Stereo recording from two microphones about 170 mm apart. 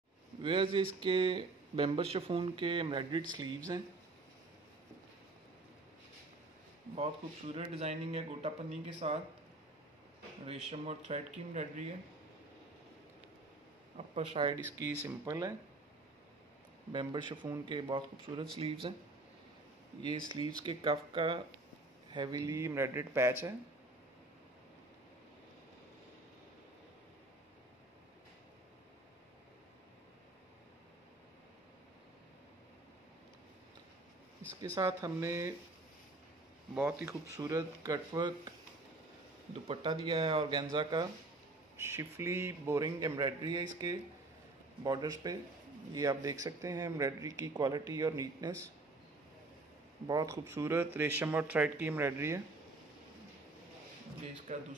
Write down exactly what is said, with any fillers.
Wears इसके बैम्बस chiffon के embroidered sleeves हैं, बहुत खूबसूरत डिज़ाइनिंग है, गोटा पन्नी के साथ रेशम और थ्रेड की एम्ब्रॉयडरी है। अपर साइड इसकी सिंपल है, बैम्बस शिफॉन के बहुत खूबसूरत स्लीव्स हैं। ये स्लीव्स के कफ का हैवीली एम्ब्रॉयडर्ड पैच है। इसके साथ हमने बहुत ही खूबसूरत कटवर्क दुपट्टा दिया है ऑर्गेन्जा का, शिफली बोरिंग एम्ब्रॉयडरी है इसके बॉर्डर्स पे। ये आप देख सकते हैं एम्ब्रॉयडरी की क्वालिटी और नीटनेस, बहुत खूबसूरत रेशम और थ्रेड की एम्ब्रॉयडरी है। ये इसका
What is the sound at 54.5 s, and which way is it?
A man's voice, 40° right (ahead or behind).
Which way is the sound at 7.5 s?
40° right (ahead or behind).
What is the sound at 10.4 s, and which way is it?
Speech, 40° right (ahead or behind).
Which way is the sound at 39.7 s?
30° right (ahead or behind).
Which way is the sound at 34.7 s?
20° right (ahead or behind).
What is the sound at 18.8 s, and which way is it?
Speech, 30° right (ahead or behind).